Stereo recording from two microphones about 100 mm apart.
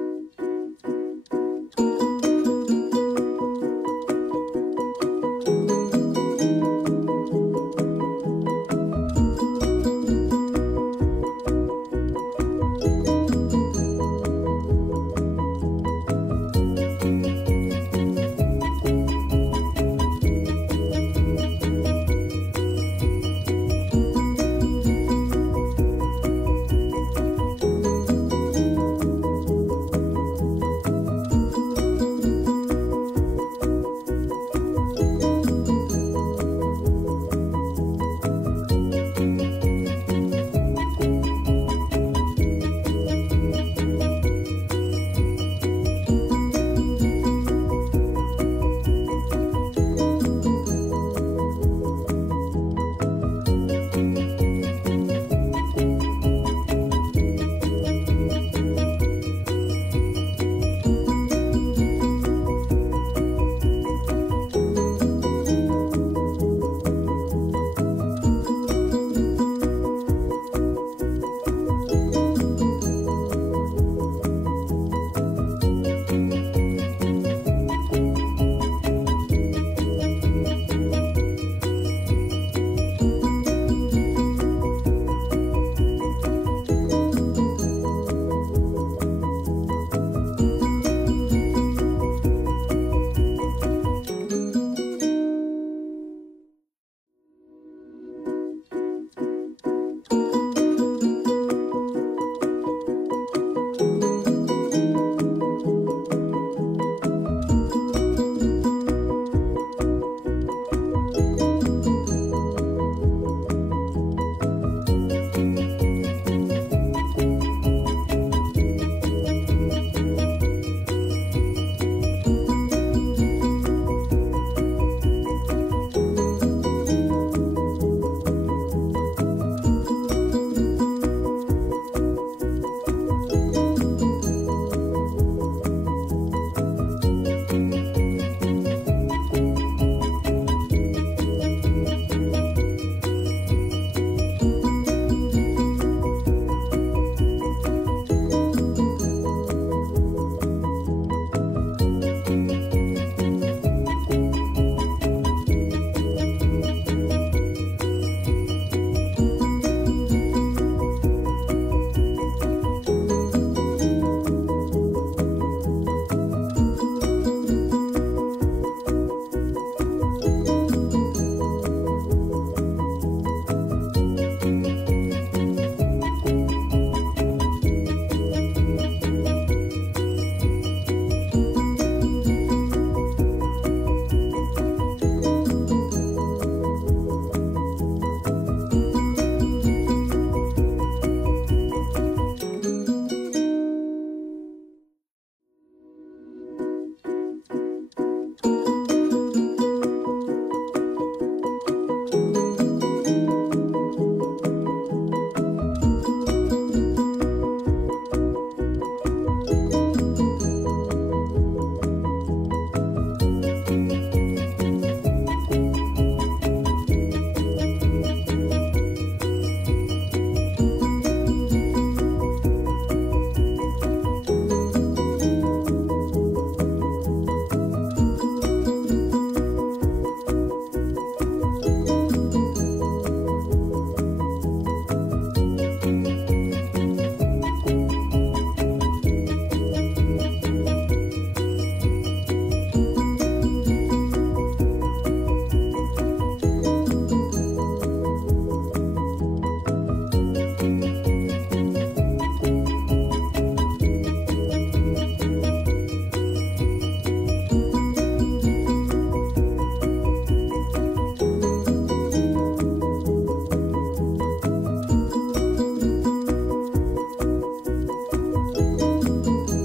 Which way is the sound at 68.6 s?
5° left (ahead or behind).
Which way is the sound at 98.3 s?
15° right (ahead or behind).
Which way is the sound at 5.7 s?
5° left (ahead or behind).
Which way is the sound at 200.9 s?
Centre (ahead or behind).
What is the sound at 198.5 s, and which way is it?
Music, 5° left (ahead or behind).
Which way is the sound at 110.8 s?
5° right (ahead or behind).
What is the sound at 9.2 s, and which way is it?
Music, centre (ahead or behind).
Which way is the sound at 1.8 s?
5° left (ahead or behind).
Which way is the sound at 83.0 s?
Centre (ahead or behind).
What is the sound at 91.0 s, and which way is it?
Music, centre (ahead or behind).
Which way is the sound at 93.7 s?
Centre (ahead or behind).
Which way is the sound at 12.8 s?
5° left (ahead or behind).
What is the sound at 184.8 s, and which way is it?
Music, centre (ahead or behind).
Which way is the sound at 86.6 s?
Centre (ahead or behind).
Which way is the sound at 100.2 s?
5° left (ahead or behind).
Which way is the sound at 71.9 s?
Centre (ahead or behind).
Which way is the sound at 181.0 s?
Centre (ahead or behind).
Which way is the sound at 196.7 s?
15° right (ahead or behind).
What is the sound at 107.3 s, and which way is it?
Music, centre (ahead or behind).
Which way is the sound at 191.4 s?
Centre (ahead or behind).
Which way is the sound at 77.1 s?
Centre (ahead or behind).